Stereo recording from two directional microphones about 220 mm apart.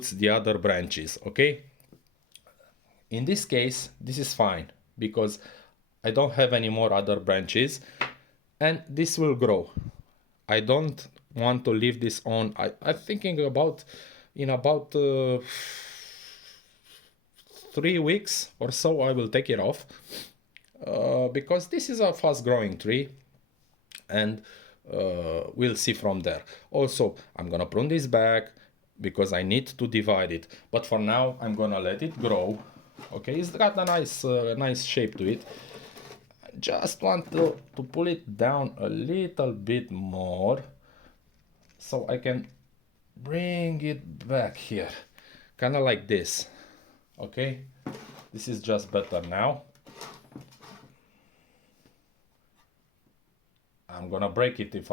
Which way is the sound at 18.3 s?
35° left (ahead or behind).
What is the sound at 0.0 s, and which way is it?
Speech, 40° left (ahead or behind).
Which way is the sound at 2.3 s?
40° left (ahead or behind).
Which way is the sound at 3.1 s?
40° left (ahead or behind).